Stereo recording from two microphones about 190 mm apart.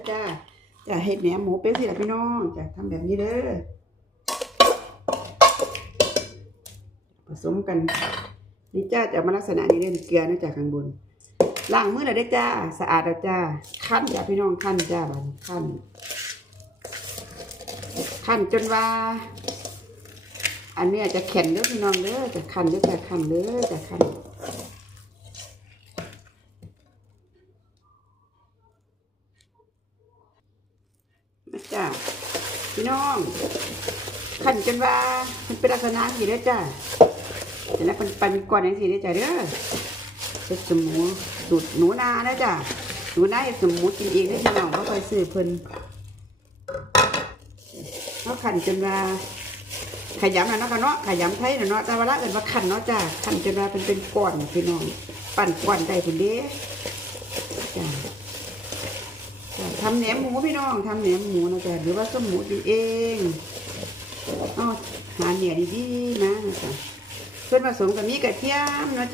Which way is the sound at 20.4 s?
20° right (ahead or behind).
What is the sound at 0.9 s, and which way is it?
A woman's voice, 35° right (ahead or behind).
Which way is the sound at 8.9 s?
20° right (ahead or behind).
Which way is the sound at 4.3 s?
Centre (ahead or behind).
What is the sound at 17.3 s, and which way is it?
Dishes, 20° right (ahead or behind).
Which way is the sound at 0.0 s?
25° right (ahead or behind).